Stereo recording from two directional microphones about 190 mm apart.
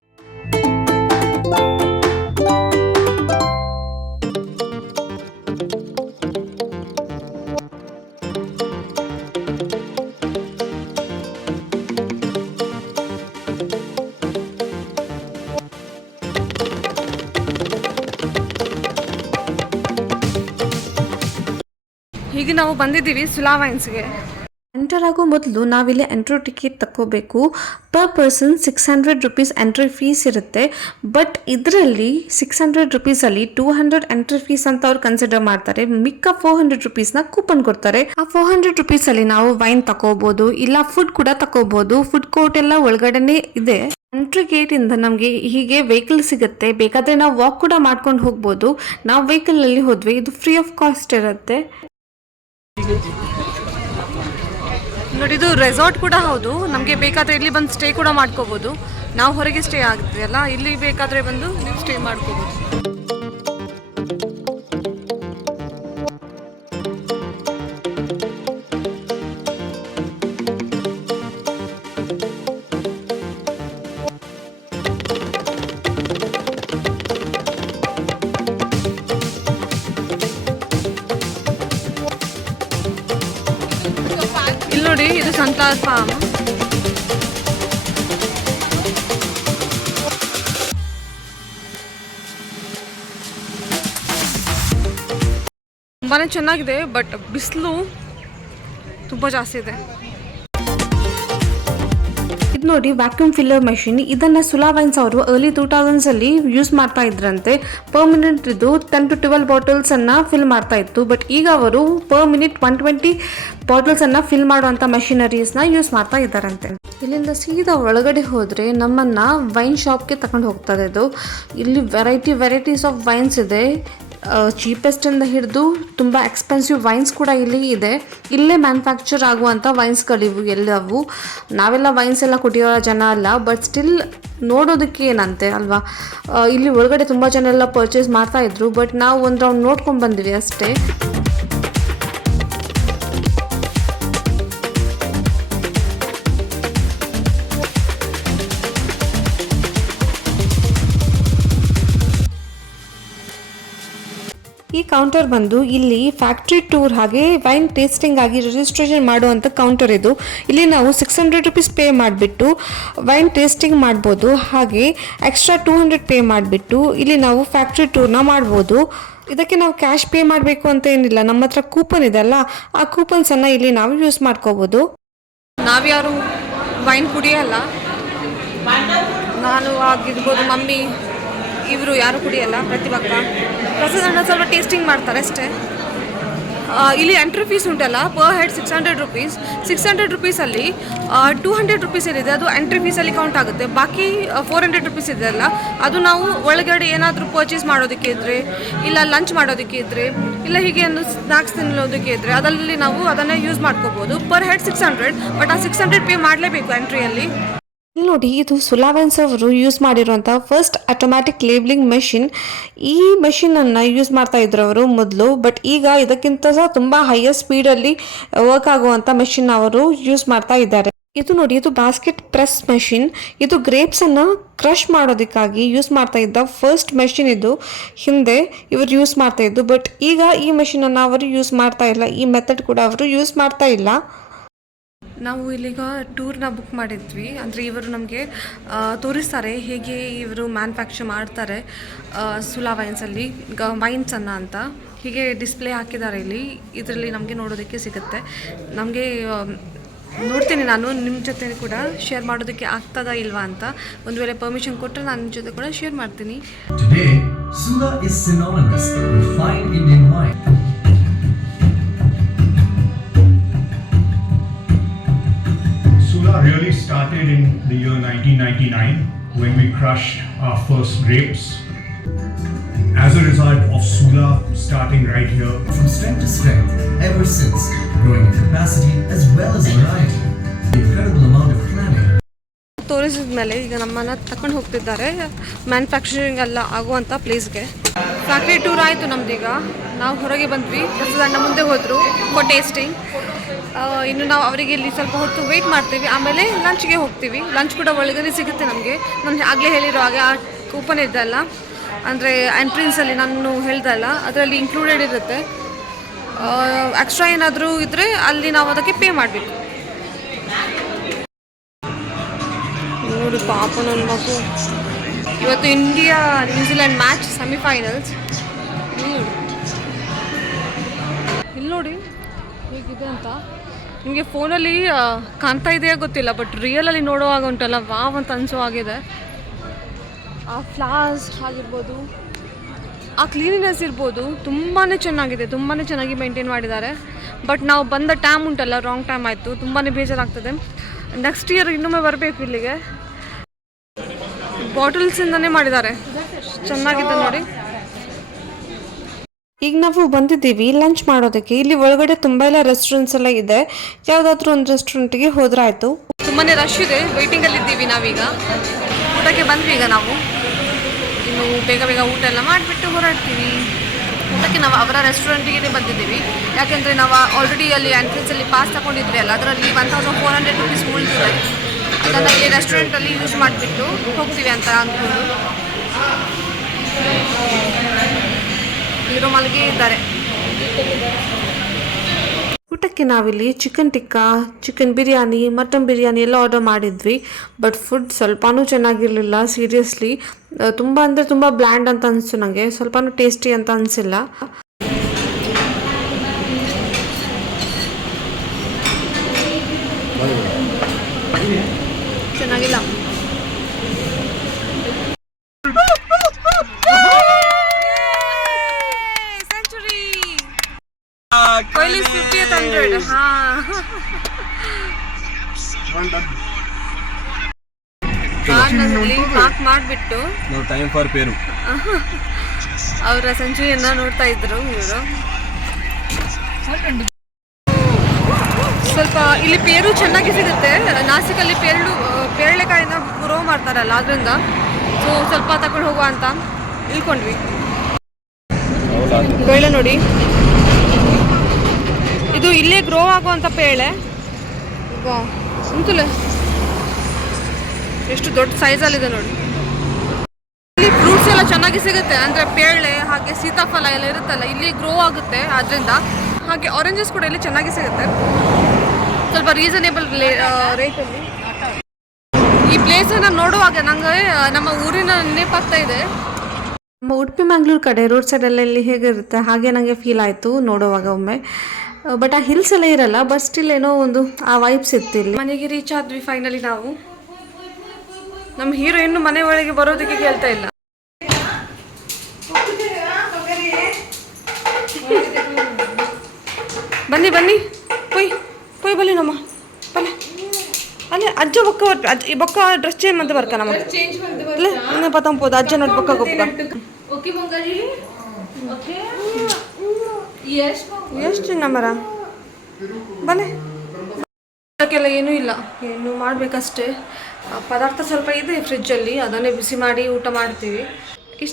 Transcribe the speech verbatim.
ಈಗ ನಾವು ಬಂದಿದ್ದೀವಿ ಸುಲಾ ವೈನ್ಸ್ಗೆ. ಎಂಟರ್ ಆಗೋ ಮೊದಲು ನಾವಿಲ್ಲಿ ಎಂಟ್ರಿ ಟಿಕೆಟ್ ತಗೋಬೇಕು. Per person six hundred rupees entry fees ಇರುತ್ತೆ. ಬಟ್ ಇದರಲ್ಲಿ six hundred ರುಪೀಸಲ್ಲಿ two hundred entry fees ಅಂತ ಅವ್ರು ಕನ್ಸಿಡರ್ ಮಾಡ್ತಾರೆ. ಮಿಕ್ಕ ಫೋರ್ ಹಂಡ್ರೆಡ್ ರುಪೀಸ್ನ ಕೂಪನ್ ಕೊಡ್ತಾರೆ. ಆ ಫೋರ್ ಹಂಡ್ರೆಡ್ ರುಪೀಸಲ್ಲಿ ನಾವು ವೈನ್ ತಗೋಬಹುದು, ಇಲ್ಲ ಫುಡ್ ಕೂಡ ತಗೋಬಹುದು. ಫುಡ್ ಕೋರ್ಟ್ ಎಲ್ಲ ಒಳಗಡೆನೆ ಇದೆ. ಎಂಟ್ರಿ ಗೇಟ್ ಇಂದ ನಮಗೆ ಹೀಗೆ ವೆಹಿಕಲ್ ಸಿಗುತ್ತೆ. ಬೇಕಾದ್ರೆ ನಾವು ವಾಕ್ ಕೂಡ ಮಾಡ್ಕೊಂಡು ಹೋಗ್ಬೋದು. ನಾವು ವೆಹಿಕಲ್ ಅಲ್ಲಿ ಹೋದ್ವಿ, ಇದು ಫ್ರೀ ಆಫ್ ಕಾಸ್ಟ್ ಇರುತ್ತೆ. ನೋಡಿ, ಇದು ರೆಸಾರ್ಟ್ ಕೂಡ ಹೌದು. ನಮಗೆ ಬೇಕಾದರೆ ಇಲ್ಲಿ ಬಂದು ಸ್ಟೇ ಕೂಡ ಮಾಡ್ಕೋಬೋದು. ನಾವು ಹೊರಗೆ ಸ್ಟೇ ಆಗುತ್ತೆ ಅಲ್ಲ, ಇಲ್ಲಿ ಬೇಕಾದರೆ ಬಂದು ನೀವು ಸ್ಟೇ ಮಾಡ್ಕೋಬೋದು. ನೋಡಿ, ಇದು ಸನ್ಫ್ಲವರ್ ಫಾರ್ಮ್. ತುಂಬಾನೇ ಚೆನ್ನಾಗಿದೆ, ಬಟ್ ಬಿಸಿಲು ತುಂಬಾ ಜಾಸ್ತಿ ಇದೆ. ಇದು ನೋಡಿ ವ್ಯಾಕ್ಯೂಮ್ ಫಿಲ್ಲರ್ ಮೆಷಿನ್. ಇದನ್ನ ಸುಲಾ ವೈನ್ಸ್ ಅವರು ಅರ್ಲಿ ಟೂ ತೌಸಂಡ್ಸ್ ಅಲ್ಲಿ ಯೂಸ್ ಮಾಡ್ತಾ ಇದ್ರಂತೆ. ಪರ್ ಮಿನಿಟ್ ಇದು ಟೆನ್ ಟು ಟ್ವೆಲ್ವ್ ಬಾಟಲ್ಸ್ ಅನ್ನ ಫಿಲ್ ಮಾಡ್ತಾ ಇತ್ತು. ಬಟ್ ಈಗ ಅವರು per minute one twenty bottles ಅನ್ನ ಫಿಲ್ ಮಾಡುವಂತ ಮೆಷಿನರೀಸ್ ನ ಯೂಸ್ ಮಾಡ್ತಾ ಇದ್ದಾರಂತೆ. ಇಲ್ಲಿಂದ ಸೀದಾ ಒಳಗಡೆ ಹೋದ್ರೆ ನಮ್ಮನ್ನ ವೈನ್ ಶಾಪ್ಗೆ ತಗೊಂಡು ಹೋಗ್ತದೆ. ಇದು ಇಲ್ಲಿ ವೆರೈಟಿ ವೆರೈಟೀಸ್ ಆಫ್ ವೈನ್ಸ್ ಇದೆ. ಚೀಪೆಸ್ಟ್ ಇಂದ ಹಿಡಿದು ತುಂಬ ಎಕ್ಸ್ಪೆನ್ಸಿವ್ ವೈನ್ಸ್ ಕೂಡ ಇಲ್ಲಿ ಇದೆ. ಇಲ್ಲೇ ಮ್ಯಾನುಫ್ಯಾಕ್ಚರ್ ಆಗುವಂಥ ವೈನ್ಸ್ಗಳಿವು ಎಲ್ಲವು. ನಾವೆಲ್ಲ ವೈನ್ಸ್ ಎಲ್ಲ ಕುಡಿಯೋ ಜನ ಅಲ್ಲ, ಬಟ್ ಸ್ಟಿಲ್ ನೋಡೋದಕ್ಕೆ ಏನಂತೆ ಅಲ್ವಾ. ಇಲ್ಲಿ ಒಳಗಡೆ ತುಂಬ ಜನ ಎಲ್ಲ ಪರ್ಚೇಸ್ ಮಾಡ್ತಾ ಇದ್ರು. ಬಟ್ ನಾವು ಒಂದು ರೌಂಡ್ ನೋಡ್ಕೊಂಡು ಬಂದ್ವಿ ಅಷ್ಟೇ. ಈ ಕೌಂಟರ್ ಬಂದು ಇಲ್ಲಿ ಫ್ಯಾಕ್ಟ್ರಿ ಟೂರ್ ಹಾಗೆ ವೈನ್ ಟೇಸ್ಟಿಂಗ್ ಆಗಿ ರಿಜಿಸ್ಟ್ರೇಷನ್ ಮಾಡುವಂಥ ಕೌಂಟರ್ ಇದು. ಇಲ್ಲಿ ನಾವು ಸಿಕ್ಸ್ ಹಂಡ್ರೆಡ್ ರುಪೀಸ್ ಪೇ ಮಾಡಿಬಿಟ್ಟು ವೈನ್ ಟೇಸ್ಟಿಂಗ್ ಮಾಡ್ಬೋದು. ಹಾಗೆ ಎಕ್ಸ್ಟ್ರಾ ಟೂ ಹಂಡ್ರೆಡ್ ಪೇ ಮಾಡಿಬಿಟ್ಟು ಇಲ್ಲಿ ನಾವು ಫ್ಯಾಕ್ಟ್ರಿ ಟೂರ್ನ ಮಾಡ್ಬೋದು. ಇದಕ್ಕೆ ನಾವು ಕ್ಯಾಶ್ ಪೇ ಮಾಡಬೇಕು ಅಂತ ಏನಿಲ್ಲ. ನಮ್ಮ ಹತ್ರ ಕೂಪನ್ ಇದೆ ಅಲ್ಲ, ಆ ಕೂಪನ್ಸನ್ನು ಇಲ್ಲಿ ನಾವು ಯೂಸ್ ಮಾಡ್ಕೋಬೋದು. ನಾವ್ಯಾರು ವೈನ್ ಕುಡಿಯಲ್ಲ, ನಾನು ಆಗಿರ್ಬೋದು, ಮಮ್ಮಿ ಇವರು ಯಾರು ಕುಡಿಯಲ್ಲ. ಪ್ರತಿಭಕ್ಕ ಪ್ರಸನ್ನ ಸ್ವಲ್ಪ ಟೇಸ್ಟಿಂಗ್ ಮಾಡ್ತಾರೆ ಅಷ್ಟೇ. ಇಲ್ಲಿ ಎಂಟ್ರಿ ಫೀಸ್ ಉಂಟಲ್ಲ, per head six hundred rupees. Six hundred ರುಪೀಸಲ್ಲಿ two hundred rupees ಏನಿದೆ ಅದು ಎಂಟ್ರಿ ಫೀಸಲ್ಲಿ ಕೌಂಟ್ ಆಗುತ್ತೆ. ಬಾಕಿ ಫೋರ್ ಹಂಡ್ರೆಡ್ ರುಪೀಸ್ ಇದೆ ಅಲ್ಲ, ಅದು ನಾವು ಒಳಗಡೆ ಏನಾದರೂ ಪರ್ಚೇಸ್ ಮಾಡೋದಕ್ಕೆ ಇದ್ದರೆ, ಇಲ್ಲ ಲಂಚ್ ಮಾಡೋದಕ್ಕೆ ಇದ್ದರೆ, ಇಲ್ಲ ಹೀಗೆ ಒಂದು ಸ್ನ್ಯಾಕ್ಸ್ ತಿನ್ನೋದಕ್ಕೆ ಇದ್ದರೆ ಅದರಲ್ಲಿ ನಾವು ಅದನ್ನು ಯೂಸ್ ಮಾಡ್ಕೋಬೋದು. Per head six hundred, but ಆ ಸಿಕ್ಸ್ ಹಂಡ್ರೆಡ್ ಪೇ ಮಾಡಲೇಬೇಕು ಎಂಟ್ರಿಯಲ್ಲಿ. ಇಲ್ಲಿ ನೋಡಿ, ಇದು ಸುಲಾ ವೈನ್ಸ್ ಅವರು ಯೂಸ್ ಮಾಡಿರುವಂಥ ಫಸ್ಟ್ ಆಟೋಮ್ಯಾಟಿಕ್ ಲೇಬ್ಲಿಂಗ್ ಮೆಷಿನ್. ಈ ಮೆಷಿನನ್ನು ಯೂಸ್ ಮಾಡ್ತಾ ಇದ್ರು ಅವರು ಮೊದಲು, ಬಟ್ ಈಗ ಇದಕ್ಕಿಂತ ಸಹ ತುಂಬ ಹೈಯರ್ ಸ್ಪೀಡಲ್ಲಿ ವರ್ಕ್ ಆಗುವಂಥ ಮೆಷಿನ್ ಅವರು ಯೂಸ್ ಮಾಡ್ತಾ ಇದ್ದಾರೆ. ಇದು ನೋಡಿ, ಇದು ಬಾಸ್ಕೆಟ್ ಪ್ರೆಸ್ ಮೆಷಿನ್. ಇದು ಗ್ರೇಪ್ಸನ್ನು ಕ್ರಷ್ ಮಾಡೋದಕ್ಕಾಗಿ ಯೂಸ್ ಮಾಡ್ತಾ ಇದ್ದ ಫಸ್ಟ್ ಮೆಷಿನ್ ಇದು. ಹಿಂದೆ ಇವರು ಯೂಸ್ ಮಾಡ್ತಾ ಇದ್ದು, ಬಟ್ ಈಗ ಈ ಮೆಷಿನನ್ನು ಅವರು ಯೂಸ್ ಮಾಡ್ತಾ ಇಲ್ಲ. ಈ ಮೆಥಡ್ ಕೂಡ ಅವರು ಯೂಸ್ ಮಾಡ್ತಾ ಇಲ್ಲ. ನಾವು ಇಲ್ಲಿಗ ಟೂರ್ನ ಬುಕ್ ಮಾಡಿದ್ವಿ. ಅಂದರೆ ಇವರು ನಮಗೆ ತೋರಿಸ್ತಾರೆ ಹೇಗೆ ಇವರು ಮ್ಯಾನುಫ್ಯಾಕ್ಚರ್ ಮಾಡ್ತಾರೆ ಸುಲಾ ವೈನ್ಸಲ್ಲಿ ವೈನ್ಸನ್ನು ಅಂತ. ಹೀಗೆ ಡಿಸ್ಪ್ಲೇ ಹಾಕಿದ್ದಾರೆ ಇಲ್ಲಿ. ಇದರಲ್ಲಿ ನಮಗೆ ನೋಡೋದಕ್ಕೆ ಸಿಗುತ್ತೆ. ನಮಗೆ ನೋಡ್ತೀನಿ, ನಾನು ನಿಮ್ಮ ಜೊತೆ ಕೂಡ ಶೇರ್ ಮಾಡೋದಕ್ಕೆ ಆಗ್ತದಾ ಇಲ್ವಾ ಅಂತ. ಒಂದು ವೇಳೆ ಪರ್ಮಿಷನ್ ಕೊಟ್ಟರೆ ನಾನು ನಿಮ್ಮ ಜೊತೆ ಕೂಡ ಶೇರ್ ಮಾಡ್ತೀನಿ. Today, Sula is synonymous with fine Indian wine. Sula really started in the year nineteen ninety-nine when we crushed our first grapes. As a result of Sula starting right here, from strength to strength, ever since, growing in capacity as well as variety, the incredible amount of planning. ತೋರಿಸಿದ ಮೇಲೆ ಈಗ ನಮ್ಮನ್ನ ತಕೊಂಡು ಹೋಗ್ತಿದ್ದಾರೆ manufacturing ಎಲ್ಲ ಆಗುವಂಥ ಪ್ಲೇಸ್ಗೆ. Factory tour ಆಯಿತು ನಮ್ದೀಗ. ನಾವು ಹೊರಗೆ ಬಂದ್ವಿ, ಹೊಸದಣ್ಣ ಮುಂದೆ ಹೋದರು ಫಾರ್ ಟೇಸ್ಟಿಂಗ್. ಇನ್ನು ನಾವು ಅವರಿಗೆ ಇಲ್ಲಿ ಸ್ವಲ್ಪ ಹೊತ್ತು ವೆಯ್ಟ್ ಮಾಡ್ತೀವಿ, ಆಮೇಲೆ ಲಂಚ್ಗೆ ಹೋಗ್ತೀವಿ. ಲಂಚ್ ಕೂಡ ಒಳಗಡೆ ಸಿಗುತ್ತೆ ನಮಗೆ. ನಾನು ಆಗಲೇ ಹೇಳಿರೋ ಹಾಗೆ ಆ ಕೂಪನ್ ಇದ್ದಲ್ಲ, ಅಂದರೆ ಎಂಟ್ರೆನ್ಸಲ್ಲಿ ನಾನು ಹೇಳ್ದಲ್ಲ, ಅದರಲ್ಲಿ ಇನ್ಕ್ಲೂಡೆಡ್ ಇರುತ್ತೆ. ಎಕ್ಸ್ಟ್ರಾ ಏನಾದರೂ ಇದ್ದರೆ ಅಲ್ಲಿ ನಾವು ಅದಕ್ಕೆ ಪೇ ಮಾಡಬೇಕು. ನೋಡಿ ಪಾಪ ನನ್ನ ಮಗು. ಇವತ್ತು ಇಂಡಿಯಾ ನ್ಯೂಜಿಲೆಂಡ್ ಮ್ಯಾಚ್ ಸೆಮಿಫೈನಲ್ಸ್. ಇಲ್ಲಿ ನೋಡಿ ಹೇಗಿದೆ ಅಂತ. ನಿಮಗೆ ಫೋನಲ್ಲಿ ಕಾಣ್ತಾ ಇದೆಯಾ ಗೊತ್ತಿಲ್ಲ, ಬಟ್ ರಿಯಲಲ್ಲಿ ನೋಡುವಾಗ ಉಂಟಲ್ಲ ವಾವ್ ಅಂತ ಅನಿಸೋ ಆಗಿದೆ. ಆ ಫ್ಲವರ್ಸ್ ಆಗಿರ್ಬೋದು, ಆ ಕ್ಲೀನಿನೆಸ್ ಇರ್ಬೋದು, ತುಂಬಾ ಚೆನ್ನಾಗಿದೆ, ತುಂಬಾ ಚೆನ್ನಾಗಿ ಮೇಂಟೈನ್ ಮಾಡಿದ್ದಾರೆ. ಬಟ್ ನಾವು ಬಂದ ಟೈಮ್ ಉಂಟಲ್ಲ ರಾಂಗ್ ಟೈಮ್ ಆಯಿತು, ತುಂಬಾ ಬೇಜಾರಾಗ್ತದೆ. ನೆಕ್ಸ್ಟ್ ಇಯರ್ ಇನ್ನೊಮ್ಮೆ ಬರಬೇಕು ಇಲ್ಲಿಗೆ. ಬಾಟಲ್ಸಿಂದನೇ ಮಾಡಿದ್ದಾರೆ, ಚೆನ್ನಾಗಿದೆ ನೋಡಿ. ಈಗ ನಾವು ಬಂದಿದ್ದೀವಿ ಲಂಚ್ ಮಾಡೋದಕ್ಕೆ. ಇಲ್ಲಿ ಒಳಗಡೆ ತುಂಬ ಎಲ್ಲ ರೆಸ್ಟೋರೆಂಟ್ಸ್ ಎಲ್ಲ ಇದೆ. ಯಾವುದಾದ್ರೂ ಒಂದು ರೆಸ್ಟೋರೆಂಟಿಗೆ ಹೋದ್ರಾಯ್ತು. ತುಂಬಾ ರಶ್ ಇದೆ, ವೆಯ್ಟಿಂಗಲ್ಲಿ ಇದ್ದೀವಿ ನಾವೀಗ. ಊಟಕ್ಕೆ ಬಂದ್ವಿ ಈಗ ನಾವು. ಇನ್ನು ಬೇಗ ಬೇಗ ಊಟ ಎಲ್ಲ ಮಾಡಿಬಿಟ್ಟು ಹೊರಡ್ತೀವಿ. ಊಟಕ್ಕೆ ನಾವು ಅವರ ರೆಸ್ಟೋರೆಂಟಿಗೆ ಬಂದಿದ್ದೀವಿ. ಯಾಕೆಂದರೆ ನಾವು ಆಲ್ರೆಡಿ ಅಲ್ಲಿ ಎಂಟ್ರೆನ್ಸಲ್ಲಿ ಪಾಸ್ ತಗೊಂಡಿದ್ವಿ ಅಲ್ಲ, ಅದರಲ್ಲಿ one thousand four hundred rupees ಉಳಿದಿದೆ. ಅದನ್ನು ಇಲ್ಲಿ ರೆಸ್ಟೋರೆಂಟಲ್ಲಿ ಯೂಸ್ ಮಾಡಿಬಿಟ್ಟು ಹೋಗ್ತೀವಿ ಅಂತ ಅಂದ್ಕೊಂಡು ಇರೋ ಮಲ್ಗೆ ಇದ್ದಾರೆ. ಊಟಕ್ಕೆ ನಾವಿಲ್ಲಿ chicken tikka, chicken biryani, mutton biryani ಎಲ್ಲ ಆರ್ಡರ್ ಮಾಡಿದ್ವಿ. ಬಟ್ ಫುಡ್ ಸ್ವಲ್ಪನೂ ಚೆನ್ನಾಗಿರಲಿಲ್ಲ. ಸೀರಿಯಸ್ಲಿ ತುಂಬ ಅಂದರೆ ತುಂಬ ಬ್ಲ್ಯಾಂಡ್ ಅಂತ ಅನಿಸ್ತು ನನಗೆ. ಸ್ವಲ್ಪನೂ ಟೇಸ್ಟಿ ಅಂತ ಅನಿಸಿಲ್ಲ. ಚೆನ್ನಾಗಿಲ್ಲ. Kohli's fiftieth hundred. Ha. Mark ಮಾಡಿಬಿಟ್ಟು ನಾವು ಟೈಮ್ ಫಾರ್ ಪೇರು ಅವರ ಸೆಂಚುರಿಯನ್ನ ನೋಡ್ತಾ ಇದ್ರು ಇವರು. ಸ್ವಲ್ಪ ಇಲ್ಲಿ ಪೇರು ಚೆನ್ನಾಗಿ ಸಿಗುತ್ತೆ. ನಾಸಿಕಲ್ಲಿ ಪೇರಳು ಪೇರಳೆಕಾಯಿನ ಗ್ರೋ ಮಾಡ್ತಾರಲ್ಲ, ಅದರಿಂದ ಸೊ ಸ್ವಲ್ಪ ತಗೊಂಡು ಹೋಗುವ ಅಂತ ಇಳ್ಕೊಂಡ್ವಿ. ಬೇಳೆ ನೋಡಿ, ಇದು ಇಲ್ಲೇ ಗ್ರೋ ಆಗುವಂಥ ಪೇಳೆ. ಅಂತಲೇ ಎಷ್ಟು ದೊಡ್ಡ ಸೈಜಲ್ಲಿದೆ ನೋಡಿ. ಇಲ್ಲಿ ಫ್ರೂಟ್ಸ್ ಎಲ್ಲ ಚೆನ್ನಾಗಿ ಸಿಗುತ್ತೆ, ಅಂದರೆ ಪೇಳೆ ಹಾಗೆ ಸೀತಾಫಲ ಎಲ್ಲ ಇರುತ್ತಲ್ಲ ಇಲ್ಲಿ ಗ್ರೋ ಆಗುತ್ತೆ. ಆದ್ದರಿಂದ ಹಾಗೆ ಆರೆಂಜಸ್ ಕೂಡ ಇಲ್ಲಿ ಚೆನ್ನಾಗಿ ಸಿಗುತ್ತೆ, ಸ್ವಲ್ಪ ರೀಸನೇಬಲ್ ರೇಟಲ್ಲಿ. ಈ ಪ್ಲೇಸನ್ನು ನೋಡುವಾಗ ನಂಗೆ ನಮ್ಮ ಊರಿನ ನೆನಪಾಗ್ತಾ ಇದೆ. ನಮ್ಮ ಉಡುಪಿ ಮಂಗಳೂರು ಕಡೆ ರೋಡ್ ಸೈಡೆಲ್ಲ ಇಲ್ಲಿ ಹೇಗಿರುತ್ತೆ ಹಾಗೆ ನನಗೆ ಫೀಲ್ ಆಯಿತು ನೋಡುವಾಗ ಒಮ್ಮೆ. ಬಟ್ ಆ ಹಿಲ್ಸ್ ಎಲ್ಲ ಇರಲ್ಲ, ಬಟ್ ಸ್ಟಿಲ್ ಏನೋ ಒಂದು ಆ ವೈಬ್ಸ್ ಇತ್ತು ಇಲ್ಲಿ. ಮನೆಗೆ ರೀಚ್ ಆದ್ವಿ ಫೈನಲಿ ನಾವು. ನಮ್ಮ ಹೀರೋ ಇನ್ನು ಮನೆ ಒಳಗೆ ಬರೋದಕ್ಕೆ ಕೇಳ್ತಾ ಇಲ್ಲ. ಬನ್ನಿ ಬನ್ನಿ ಪೊಯ್ ಪೊಯ್ ಬಲ್ಲಿ ನಮ್ಮ ಬಲ್ಲ ಅಲ್ಲೇ ಅಜ್ಜ ಬೊಕ್ಕ ಅಜ್ಜ ಬೊಕ್ಕ ಡ್ರೆಸ್ ಚೇಂಜ್ ಅಂತ ಬರ್ಕ ನಮ್ಮ ಅಲ್ಲೇ ಇನ್ನ ಪತಂ ಪೋದ ಅಜ್ಜ ನೋಡಿ ಬೊಕ್ಕ ಗೊಪ್ಪ ಓಕೆ ಮಂಗರಿ ಓಕೆ ಯೆಸ್ ಎಷ್ಟು ನಮರ ಬನ್ನಿ. ಅದಕ್ಕೆಲ್ಲ ಏನೂ ಇಲ್ಲ, ಏನು ಮಾಡಬೇಕಷ್ಟೇ. ಪದಾರ್ಥ ಸ್ವಲ್ಪ ಇದೆ ಫ್ರಿಜ್ಜಲ್ಲಿ, ಅದನ್ನೇ ಬಿಸಿ ಮಾಡಿ ಊಟ ಮಾಡ್ತೀವಿ.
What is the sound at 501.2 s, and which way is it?
A woman's voice, 10° left (ahead or behind).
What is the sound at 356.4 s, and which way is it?
Speech, centre (ahead or behind).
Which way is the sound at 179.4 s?
5° left (ahead or behind).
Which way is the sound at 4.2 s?
Centre (ahead or behind).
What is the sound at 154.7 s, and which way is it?
A woman's voice, 35° right (ahead or behind).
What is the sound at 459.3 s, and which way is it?
Speech, 5° left (ahead or behind).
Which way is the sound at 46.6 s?
35° right (ahead or behind).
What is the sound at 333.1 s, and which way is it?
Speech, 15° right (ahead or behind).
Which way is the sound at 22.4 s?
Centre (ahead or behind).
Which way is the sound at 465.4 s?
5° right (ahead or behind).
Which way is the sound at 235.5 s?
5° left (ahead or behind).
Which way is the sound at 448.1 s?
5° left (ahead or behind).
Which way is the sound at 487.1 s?
Centre (ahead or behind).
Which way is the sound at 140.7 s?
Centre (ahead or behind).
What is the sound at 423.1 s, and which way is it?
Speech, 10° right (ahead or behind).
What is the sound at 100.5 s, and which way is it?
Music, centre (ahead or behind).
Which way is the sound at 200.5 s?
5° left (ahead or behind).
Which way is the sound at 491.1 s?
5° left (ahead or behind).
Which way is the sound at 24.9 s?
30° right (ahead or behind).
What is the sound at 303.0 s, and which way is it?
A man's voice, 5° right (ahead or behind).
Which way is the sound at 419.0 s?
10° right (ahead or behind).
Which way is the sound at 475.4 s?
Centre (ahead or behind).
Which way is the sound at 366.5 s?
5° left (ahead or behind).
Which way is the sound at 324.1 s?
5° right (ahead or behind).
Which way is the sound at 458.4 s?
30° right (ahead or behind).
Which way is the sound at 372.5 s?
5° left (ahead or behind).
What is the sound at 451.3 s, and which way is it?
Speech, 5° left (ahead or behind).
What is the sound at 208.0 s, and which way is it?
Speech, 40° right (ahead or behind).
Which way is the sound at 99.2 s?
5° left (ahead or behind).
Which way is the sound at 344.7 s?
Centre (ahead or behind).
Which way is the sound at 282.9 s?
Centre (ahead or behind).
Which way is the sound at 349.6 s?
35° right (ahead or behind).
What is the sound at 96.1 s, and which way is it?
Speech, centre (ahead or behind).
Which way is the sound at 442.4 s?
5° left (ahead or behind).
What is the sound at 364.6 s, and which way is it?
Speech, 5° left (ahead or behind).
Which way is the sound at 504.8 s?
Centre (ahead or behind).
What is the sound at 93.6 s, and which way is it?
Music, centre (ahead or behind).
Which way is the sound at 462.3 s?
40° right (ahead or behind).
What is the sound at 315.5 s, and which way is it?
A man's voice, centre (ahead or behind).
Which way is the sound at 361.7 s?
Centre (ahead or behind).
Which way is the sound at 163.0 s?
40° right (ahead or behind).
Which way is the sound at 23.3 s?
5° left (ahead or behind).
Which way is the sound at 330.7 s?
10° right (ahead or behind).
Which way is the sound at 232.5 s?
35° right (ahead or behind).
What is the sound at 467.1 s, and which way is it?
A woman's voice, 35° right (ahead or behind).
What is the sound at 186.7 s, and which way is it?
A woman's voice, centre (ahead or behind).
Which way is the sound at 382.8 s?
35° right (ahead or behind).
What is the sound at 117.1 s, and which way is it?
A woman's voice, 20° right (ahead or behind).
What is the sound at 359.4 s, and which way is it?
Speech, centre (ahead or behind).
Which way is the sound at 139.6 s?
20° right (ahead or behind).